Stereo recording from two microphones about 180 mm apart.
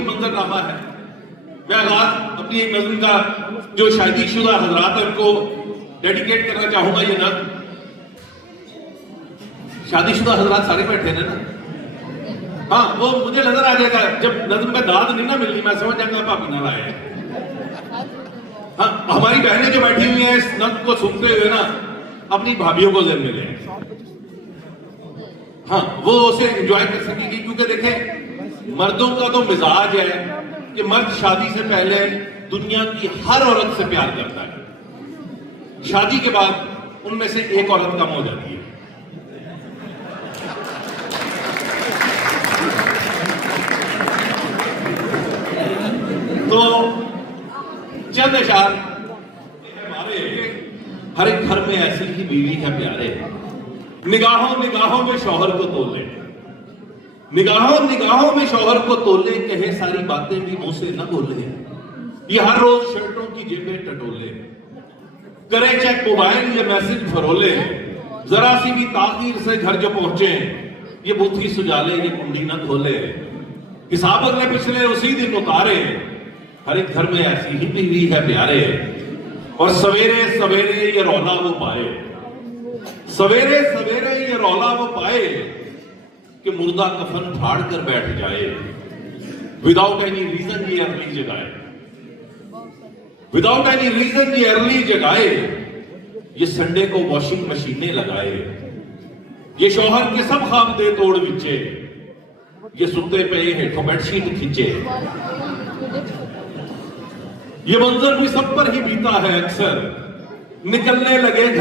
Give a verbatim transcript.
मंजरनामा है। मैं आगाज अपनी एक नज़्म का जो शादीशुदा हजरात है उनको डेडिकेट करना चाहूंगा। ये नज़्म शादीशुदा हजरात सारे बैठे हैं ना, हाँ वो मुझे नजर आ जाएगा जब नज़्म में दाद नहीं ना मिलनी, मैं समझ जाऊंगा भाभी ना लाए। हाँ हमारी बहनें जो बैठी हुई हैं इस नज़्म को सुनते हुए ना अपनी भाभीयों को ज़हन में लें, हाँ वो उसे एंजॉय कर सकेगी। क्योंकि देखें मर्दों का तो मिजाज है कि मर्द शादी से पहले दुनिया की हर औरत से प्यार करता है, शादी के बाद उनमें से एक औरत कम हो जाती है। तो चंद अशार हमारे हर एक घर में ऐसी ही बीवी है प्यारे, निगाहों निगाहों में शौहर को तोले, निगाहों निगाहों में शौहर को तोले, कहे सारी बातें भी मुंह से न बोले, ये हर रोज शर्टों की जेबें टटोले, करे चेक मोबाइल ये मैसेज फरोले, जरा सी भी ताखीर से घर जो पहुंचे ये बुद्धि सुजाले, ये कुंडी न खोले, हिसाब अगले पिछले उसी दिन उतारे, हर एक घर में ऐसी ही बीवी है प्यारे, और सवेरे सवेरे ये रौला वो पाए, सवेरे सवेरे ये रौला वो पाए कि मुर्दा कफन फाड़ कर बैठ जाए, विदाउट एनी रीजन ये अर्ली जगाए, विदाउट एनी रीजन ये अर्ली जगाए, ये संडे को वॉशिंग मशीनें लगाए, ये शौहर के सब ख्वाब दे तोड़ विचे, ये सुते पे ये हेठों बेडशीट खींचे, ये मंजर भी सब पर ही बीता है अक्सर, निकलने लगे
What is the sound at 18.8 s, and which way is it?
A man's voice, 30° left (ahead or behind).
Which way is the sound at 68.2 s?
30° left (ahead or behind).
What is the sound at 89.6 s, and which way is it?
A man's voice, 30° left (ahead or behind).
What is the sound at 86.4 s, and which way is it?
A man's voice, 30° left (ahead or behind).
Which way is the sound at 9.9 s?
30° left (ahead or behind).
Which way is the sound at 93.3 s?
30° left (ahead or behind).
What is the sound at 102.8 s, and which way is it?
A man's voice, 30° left (ahead or behind).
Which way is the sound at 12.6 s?
30° left (ahead or behind).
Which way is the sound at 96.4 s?
30° left (ahead or behind).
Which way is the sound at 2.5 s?
30° left (ahead or behind).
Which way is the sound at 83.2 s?
30° left (ahead or behind).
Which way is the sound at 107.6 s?
30° left (ahead or behind).